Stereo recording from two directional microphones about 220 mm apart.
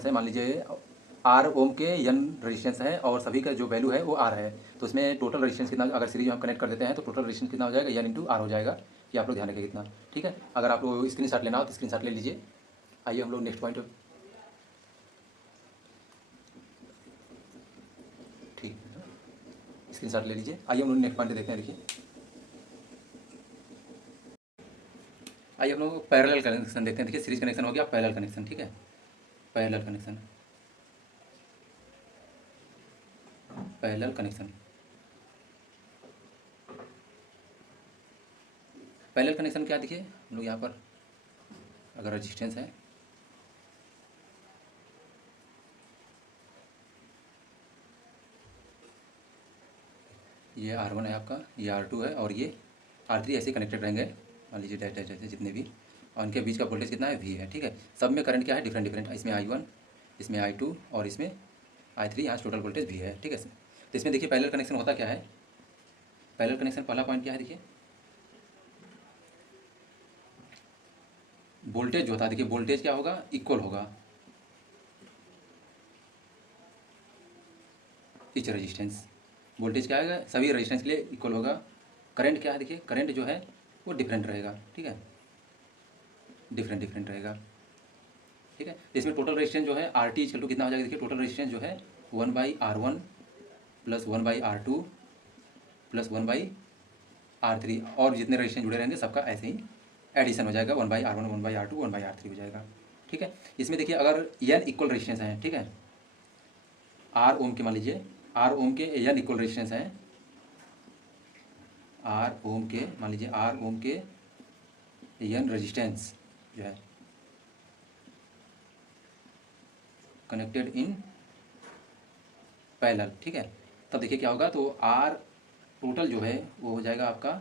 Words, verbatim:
मान लीजिए आर ओम के एन रेजिस्टेंस है और सभी का जो वैल्यू है वो आर है, तो इसमें टोटल रेजिस्टेंस कितना, अगर सीरीज हम कनेक्ट कर देते हैं तो टोटल रेजिस्टेंस कितना हो जाएगा, एन इंटू आर हो जाएगा। ये आप लोग ध्यान रखिए कितना, ठीक है। अगर आप लोग स्क्रीन शॉट लेना हो तो स्क्रीन शॉट ले लीजिए। आइए हम लोग नेक्स्ट पॉइंट, ठीक है, स्क्रीन शॉट ले लीजिए। आइए हम लोग नेक्स्ट पॉइंट देखते हैं। देखिए आइए हम लोग पैरेलल कनेक्शन देखते हैं। देखिए सीरीज कनेक्शन हो गया, पैरेलल कनेक्शन, ठीक है, parallel connection, parallel connection parallel connection क्या, देखिए हम लोग यहाँ पर अगर रेजिस्टेंस है, ये आर वन है आपका, ये आर टू है और ये आर थ्री ऐसे कनेक्टेड रहेंगे, मान लीजिए डैश डैश ऐसे जितने भी, और इनके बीच का वोल्टेज कितना है, वी है, ठीक है। सब में करंट क्या है, डिफरेंट डिफरेंट, इसमें आई वन, इसमें आई टू और इसमें आई थ्री, यहाँ टोटल वोल्टेज भी है, ठीक है। तो इसमें देखिए पैरेलल कनेक्शन होता क्या है, पैरेलल कनेक्शन पहला पॉइंट क्या है, देखिए वोल्टेज जो होता है, देखिए वोल्टेज क्या होगा, इक्वल होगा इच रेजिस्टेंस, वोल्टेज क्या आएगा, सभी रेजिस्टेंस के लिए इक्वल होगा। करंट क्या है, देखिए करंट जो है वो डिफरेंट रहेगा, ठीक है, डिफरेंट डिफरेंट रहेगा, ठीक है। इसमें टोटल रेजिस्टेंस जो है आर टी इक्वल टू कितना हो जाएगा, देखिए टोटल रेजिस्टेंस जो है one by are one plus one by are two plus one by are three, और जितने रेजिस्टेंस जुड़े रहेंगे सबका ऐसे ही एडिशन हो जाएगा, one by are one, one by are to, one by are three हो जाएगा, ठीक है। इसमें देखिए अगर एन इक्वल रेजिस्टेंस है, ठीक है, आर ओम के मान लीजिए आर ओम के एन इक्वल रेजिस्टेंस है, आर ओम के मान लीजिए आर ओम के एन रेजिस्टेंस जो है कनेक्टेड इन पैरेलल, ठीक है, तब देखिए क्या होगा, तो आर टोटल जो है वो हो जाएगा आपका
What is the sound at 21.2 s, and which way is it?
Speech, 20° right (ahead or behind).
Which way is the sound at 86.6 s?
45° right (ahead or behind).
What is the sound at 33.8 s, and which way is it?
Speech, 50° right (ahead or behind).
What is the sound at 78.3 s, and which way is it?
A man's voice, 45° right (ahead or behind).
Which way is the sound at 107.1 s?
45° right (ahead or behind).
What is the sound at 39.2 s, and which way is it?
Speech, 45° right (ahead or behind).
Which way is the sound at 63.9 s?
40° right (ahead or behind).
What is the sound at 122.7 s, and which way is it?
A man's voice, 45° right (ahead or behind).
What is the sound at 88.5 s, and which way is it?
Speech, 50° right (ahead or behind).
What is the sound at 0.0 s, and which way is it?
Speech, 15° right (ahead or behind).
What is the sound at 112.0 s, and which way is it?
A man's voice, 50° right (ahead or behind).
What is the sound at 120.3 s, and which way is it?
A man's voice, 45° right (ahead or behind).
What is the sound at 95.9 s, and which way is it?
Speech, 45° right (ahead or behind).